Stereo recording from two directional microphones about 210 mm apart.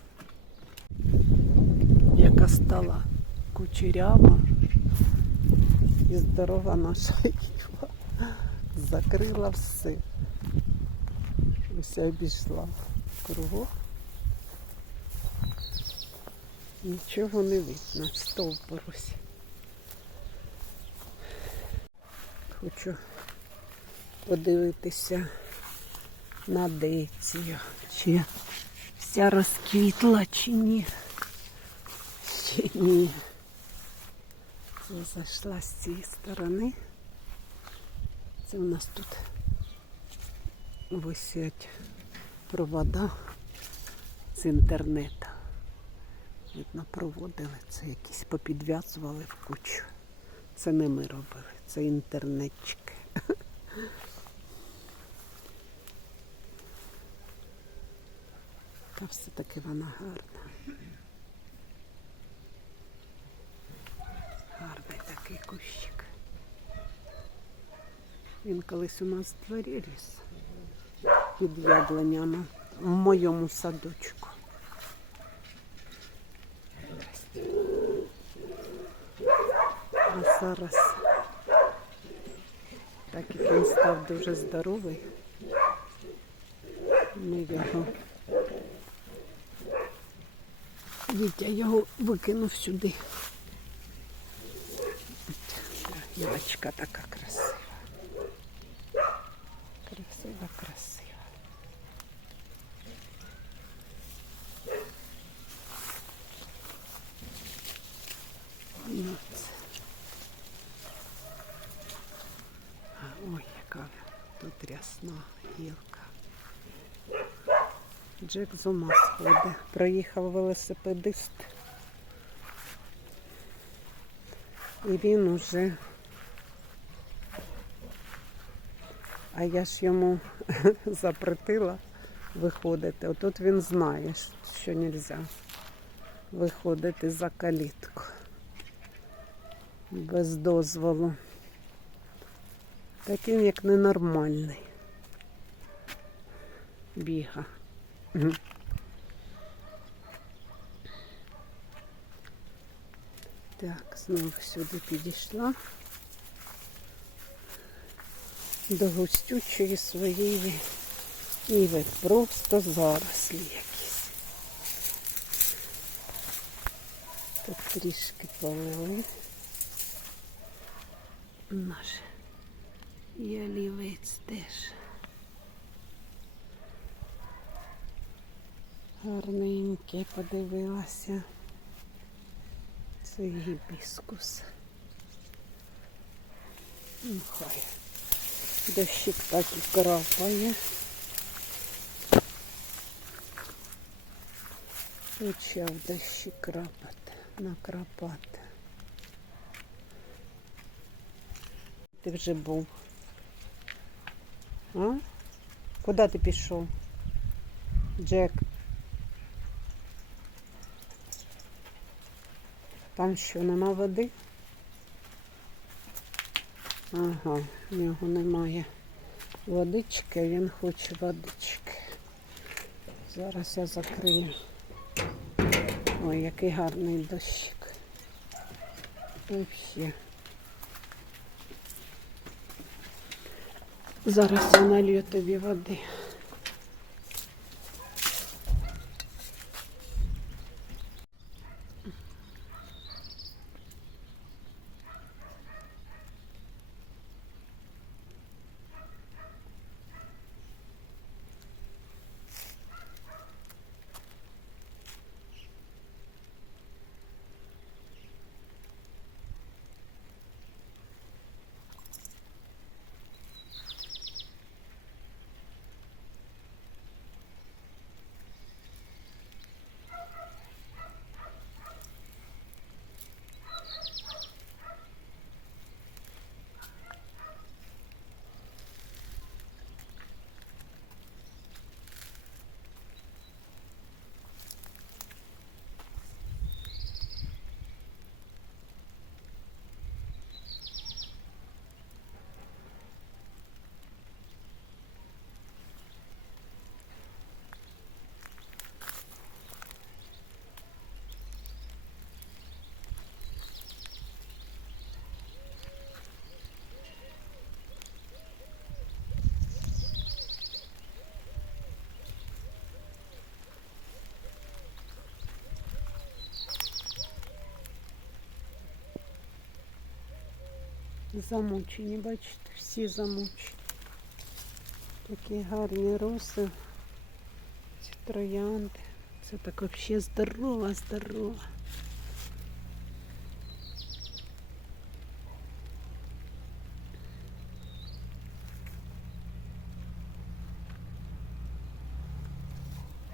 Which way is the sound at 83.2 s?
50° left (ahead or behind).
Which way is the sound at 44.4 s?
10° left (ahead or behind).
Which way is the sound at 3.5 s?
Centre (ahead or behind).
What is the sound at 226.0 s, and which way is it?
Speech, 10° left (ahead or behind).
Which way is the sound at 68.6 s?
5° left (ahead or behind).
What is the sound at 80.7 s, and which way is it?
Dog, 60° left (ahead or behind).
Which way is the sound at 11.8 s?
20° left (ahead or behind).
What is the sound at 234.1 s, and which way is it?
Speech, 5° left (ahead or behind).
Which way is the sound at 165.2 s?
55° left (ahead or behind).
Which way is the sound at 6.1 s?
15° left (ahead or behind).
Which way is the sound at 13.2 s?
Centre (ahead or behind).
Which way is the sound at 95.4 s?
15° left (ahead or behind).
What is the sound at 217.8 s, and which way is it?
Speech, 15° left (ahead or behind).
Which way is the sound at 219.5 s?
25° left (ahead or behind).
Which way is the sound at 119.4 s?
15° left (ahead or behind).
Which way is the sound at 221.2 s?
15° left (ahead or behind).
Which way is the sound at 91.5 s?
20° left (ahead or behind).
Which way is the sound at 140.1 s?
20° left (ahead or behind).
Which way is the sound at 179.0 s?
20° left (ahead or behind).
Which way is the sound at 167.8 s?
20° left (ahead or behind).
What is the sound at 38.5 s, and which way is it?
Speech, 20° left (ahead or behind).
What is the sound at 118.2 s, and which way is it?
Speech, 5° left (ahead or behind).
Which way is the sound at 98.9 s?
50° left (ahead or behind).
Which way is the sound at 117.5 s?
50° right (ahead or behind).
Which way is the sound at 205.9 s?
10° left (ahead or behind).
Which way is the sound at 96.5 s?
10° left (ahead or behind).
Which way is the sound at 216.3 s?
10° left (ahead or behind).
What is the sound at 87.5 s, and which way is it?
Speech, 50° left (ahead or behind).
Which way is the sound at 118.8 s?
55° right (ahead or behind).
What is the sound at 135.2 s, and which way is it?
Squish, centre (ahead or behind).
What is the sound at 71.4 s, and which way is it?
Speech, 20° left (ahead or behind).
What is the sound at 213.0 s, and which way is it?
Speech, 15° left (ahead or behind).